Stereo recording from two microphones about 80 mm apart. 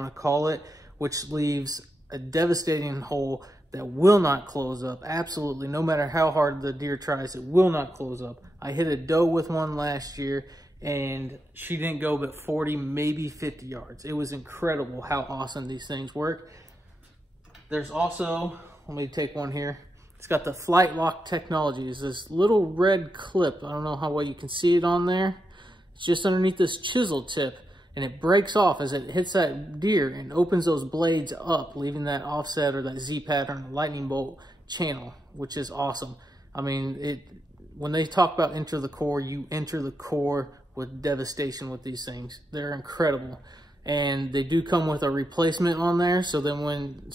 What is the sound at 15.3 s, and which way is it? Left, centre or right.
Speech, right.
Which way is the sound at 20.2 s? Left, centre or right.
Right.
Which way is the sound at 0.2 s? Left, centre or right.
Right.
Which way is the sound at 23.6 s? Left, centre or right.
Right.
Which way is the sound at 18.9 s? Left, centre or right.
Right.